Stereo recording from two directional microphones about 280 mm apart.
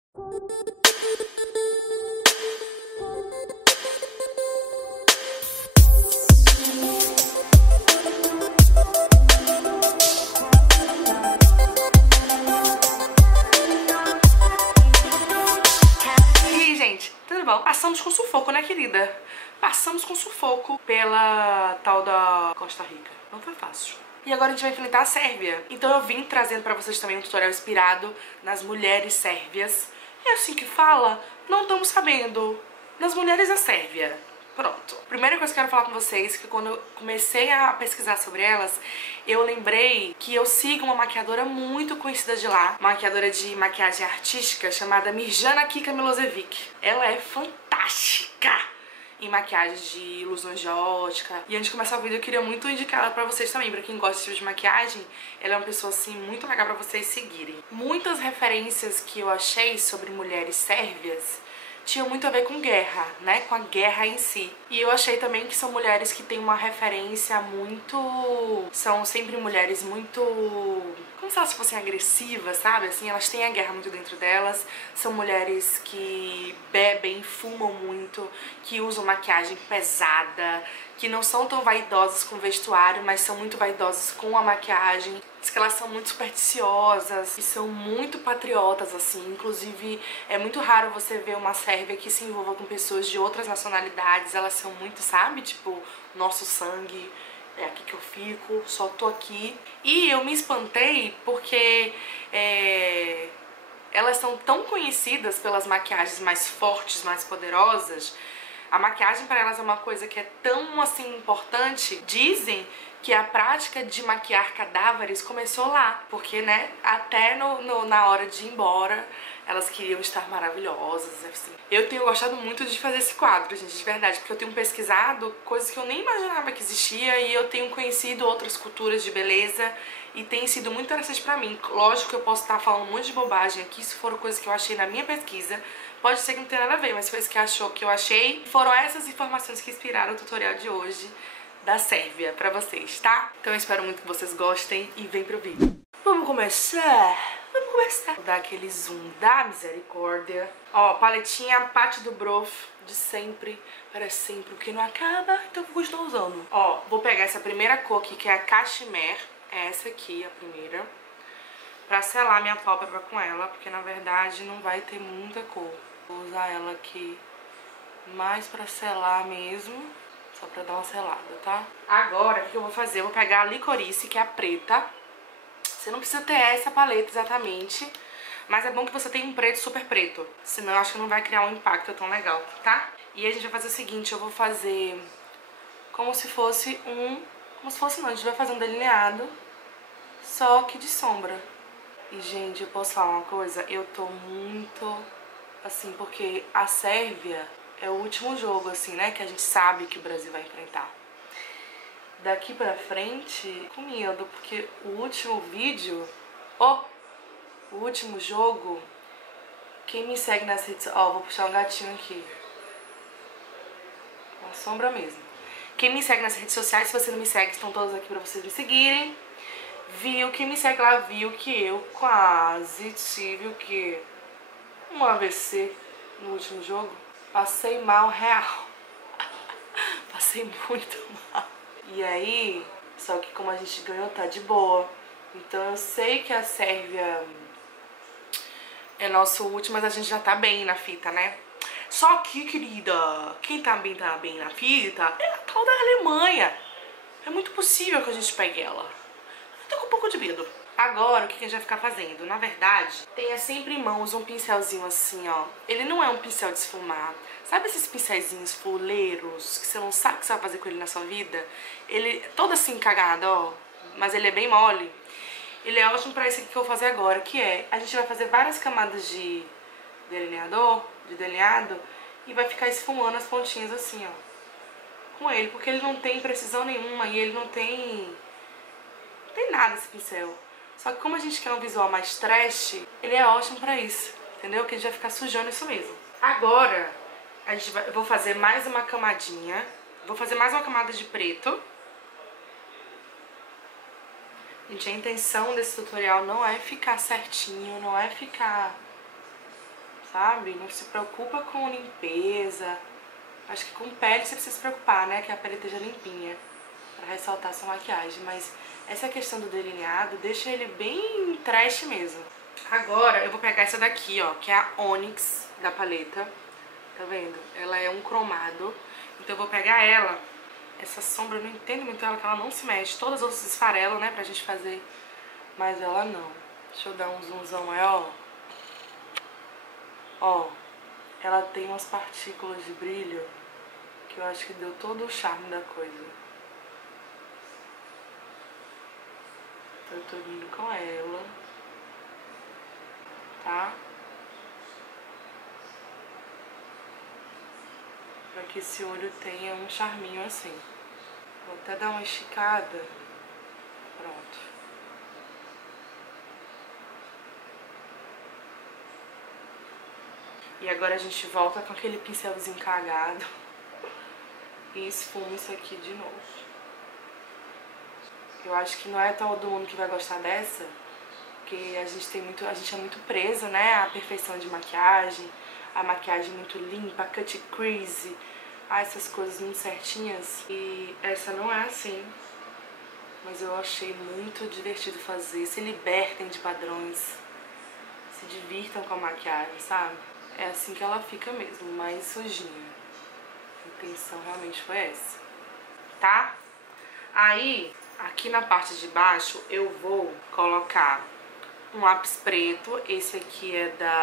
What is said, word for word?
Passamos com sufoco, né, querida? Passamos com sufoco pela tal da Costa Rica. Não foi fácil. E agora a gente vai enfrentar a Sérvia. Então eu vim trazendo pra vocês também um tutorial inspirado nas mulheres sérvias. É assim que fala? Não estamos sabendo. Nas mulheres da Sérvia. Pronto. Primeira coisa que eu quero falar com vocês, que quando eu comecei a pesquisar sobre elas, eu lembrei que eu sigo uma maquiadora muito conhecida de lá, uma maquiadora de maquiagem artística chamada Mirjana Kika Milosevic. Ela é fantástica em maquiagem de ilusões de ótica. E antes de começar o vídeo eu queria muito indicar ela pra vocês também, pra quem gosta desse tipo de maquiagem. Ela é uma pessoa assim muito legal pra vocês seguirem. Muitas referências que eu achei sobre mulheres sérvias tinha muito a ver com guerra, né? Com a guerra em si. E eu achei também que são mulheres que têm uma referência muito... São sempre mulheres muito... Como se elas fossem agressivas, sabe? Assim, elas têm a guerra muito dentro delas. São mulheres que bebem, fumam muito, que usam maquiagem pesada, que não são tão vaidosas com o vestuário, mas são muito vaidosas com a maquiagem. Diz que elas são muito supersticiosas e são muito patriotas, assim. Inclusive, é muito raro você ver uma sérvia que se envolva com pessoas de outras nacionalidades. Elas são muito, sabe? Tipo, nosso sangue, é aqui que eu fico, só tô aqui. E eu me espantei porque é, elas são tão conhecidas pelas maquiagens mais fortes, mais poderosas. A maquiagem para elas é uma coisa que é tão, assim, importante. Dizem que a prática de maquiar cadáveres começou lá. Porque, né, até no, no, na hora de ir embora, elas queriam estar maravilhosas, assim. Eu tenho gostado muito de fazer esse quadro, gente, de verdade. Porque eu tenho pesquisado coisas que eu nem imaginava que existia. E eu tenho conhecido outras culturas de beleza. E tem sido muito interessante pra mim. Lógico que eu posso estar falando um monte de bobagem aqui, se foram coisas que eu achei na minha pesquisa. Pode ser que não tenha nada a ver, mas foi isso que achou que eu achei. Foram essas informações que inspiraram o tutorial de hoje da Sérvia pra vocês, tá? Então eu espero muito que vocês gostem e vem pro vídeo. Vamos começar? Vamos começar. Vou dar aquele zoom da misericórdia. Ó, paletinha Patti Dubrow de sempre, para sempre o que não acaba, então eu vou continuar usando. Ó, vou pegar essa primeira cor aqui, que é a Cashmere. É essa aqui, a primeira. Pra selar minha pálpebra com ela, porque na verdade não vai ter muita cor. Vou usar ela aqui mais pra selar mesmo, só pra dar uma selada, tá? Agora, o que eu vou fazer? Eu vou pegar a Licorice, que é a preta. Você não precisa ter essa paleta exatamente, mas é bom que você tenha um preto super preto, senão eu acho que não vai criar um impacto tão legal, tá? E a gente vai fazer o seguinte, eu vou fazer como se fosse um... Como se fosse não, a gente vai fazer um delineado, só que de sombra. E, gente, eu posso falar uma coisa? Eu tô muito, assim, porque a Sérvia é o último jogo, assim, né? Que a gente sabe que o Brasil vai enfrentar. Daqui pra frente, com medo, porque o último vídeo... Oh! O último jogo, quem me segue nas redes... Ó, vou puxar um gatinho aqui. Uma sombra mesmo. Quem me segue nas redes sociais, se você não me segue, estão todas aqui pra vocês me seguirem. Viu, quem me segue lá viu que eu quase tive o quê? Um A V C no último jogo. Passei mal real. Passei muito mal. E aí, só que como a gente ganhou, tá de boa. Então eu sei que a Sérvia é nosso último, mas a gente já tá bem na fita, né? Só que, querida, quem tá bem, tá bem na fita é a tal da Alemanha. É muito possível que a gente pegue ela. Eu tô com um pouco de medo. Agora, o que a gente vai ficar fazendo? Na verdade, tenha sempre em mãos um pincelzinho assim, ó. Ele não é um pincel de esfumar. Sabe esses pincelzinhos fuleiros que você não sabe o que você vai fazer com ele na sua vida? Ele é todo assim cagado, ó. Mas ele é bem mole. Ele é ótimo pra isso aqui que eu vou fazer agora, que é... A gente vai fazer várias camadas de delineador, de delineado, e vai ficar esfumando as pontinhas assim, ó. Com ele, porque ele não tem precisão nenhuma e ele não tem... Não tem nada esse pincel. Só que como a gente quer um visual mais trash, ele é ótimo pra isso, entendeu? Que a gente vai ficar sujando isso mesmo. Agora, a gente vai, eu vou fazer mais uma camadinha. Vou fazer mais uma camada de preto. Gente, a intenção desse tutorial não é ficar certinho, não é ficar, sabe? Não se preocupa com limpeza. Acho que com pele você precisa se preocupar, né? Que a pele esteja limpinha, pra ressaltar sua maquiagem. Mas essa questão do delineado deixa ele bem trash mesmo. Agora eu vou pegar essa daqui, ó, que é a Onyx da paleta. Tá vendo? Ela é um cromado. Então eu vou pegar ela. Essa sombra eu não entendo muito ela, que ela não se mexe. Todas as outras esfarelam, né, pra gente fazer. Mas ela não. Deixa eu dar um zoomzão maior. Ó, ela tem umas partículas de brilho que eu acho que deu todo o charme da coisa. Eu tô vindo com ela, tá? Pra que esse olho tenha um charminho assim. Vou até dar uma esticada. Pronto. E agora a gente volta com aquele pincelzinho cagado e esfuma isso aqui de novo. Eu acho que não é todo mundo que vai gostar dessa, porque a gente tem muito, a gente é muito preso, né, à perfeição de maquiagem, a maquiagem muito limpa, cut crease, a essas coisas muito certinhas. E essa não é assim, mas eu achei muito divertido fazer. Se libertem de padrões, se divirtam com a maquiagem, sabe? É assim que ela fica mesmo, mais sujinha. A intenção realmente foi essa, tá? Aí, aqui na parte de baixo, eu vou colocar um lápis preto. Esse aqui é da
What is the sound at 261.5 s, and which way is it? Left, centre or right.
Speech, centre.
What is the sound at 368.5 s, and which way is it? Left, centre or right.
Speech, centre.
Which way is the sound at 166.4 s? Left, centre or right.
Centre.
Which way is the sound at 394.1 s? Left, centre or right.
Centre.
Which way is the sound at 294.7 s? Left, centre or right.
Centre.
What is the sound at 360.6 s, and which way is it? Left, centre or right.
Speech, centre.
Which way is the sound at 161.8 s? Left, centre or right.
Centre.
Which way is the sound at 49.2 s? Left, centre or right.
Centre.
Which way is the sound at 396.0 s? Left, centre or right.
Centre.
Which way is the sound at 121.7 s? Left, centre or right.
Centre.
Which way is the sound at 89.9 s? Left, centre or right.
Centre.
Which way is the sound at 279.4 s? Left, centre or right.
Centre.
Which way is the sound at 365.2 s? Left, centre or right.
Centre.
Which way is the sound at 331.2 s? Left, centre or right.
Centre.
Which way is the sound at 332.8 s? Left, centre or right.
Centre.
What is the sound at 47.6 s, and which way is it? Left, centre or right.
Beatboxing, centre.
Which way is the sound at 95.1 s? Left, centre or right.
Centre.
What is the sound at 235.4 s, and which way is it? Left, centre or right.
A woman's voice, centre.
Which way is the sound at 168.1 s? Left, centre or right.
Centre.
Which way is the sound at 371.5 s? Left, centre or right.
Centre.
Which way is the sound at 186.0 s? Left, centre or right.
Centre.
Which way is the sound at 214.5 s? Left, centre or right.
Centre.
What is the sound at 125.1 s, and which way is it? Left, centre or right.
A woman's voice, centre.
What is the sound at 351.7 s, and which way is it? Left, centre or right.
Speech, centre.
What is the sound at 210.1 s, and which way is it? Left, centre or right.
A woman's voice, centre.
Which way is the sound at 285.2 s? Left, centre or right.
Centre.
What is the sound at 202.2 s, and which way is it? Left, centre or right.
A woman's voice, centre.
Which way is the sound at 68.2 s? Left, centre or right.
Left.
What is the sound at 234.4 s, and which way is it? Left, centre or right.
Speech, left.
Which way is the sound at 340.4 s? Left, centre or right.
Centre.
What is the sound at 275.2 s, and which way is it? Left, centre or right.
Speech, centre.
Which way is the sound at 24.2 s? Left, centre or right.
Centre.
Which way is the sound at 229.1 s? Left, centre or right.
Centre.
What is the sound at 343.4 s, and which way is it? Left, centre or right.
Speech, centre.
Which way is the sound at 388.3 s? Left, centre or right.
Centre.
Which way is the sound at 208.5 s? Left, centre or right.
Left.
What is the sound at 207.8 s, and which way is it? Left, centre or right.
A woman's voice, centre.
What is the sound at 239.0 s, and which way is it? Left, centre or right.
A woman's voice, centre.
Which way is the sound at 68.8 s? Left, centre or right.
Centre.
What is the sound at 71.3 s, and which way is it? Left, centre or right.
A woman's voice, centre.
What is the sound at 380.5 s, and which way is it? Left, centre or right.
A woman's voice, centre.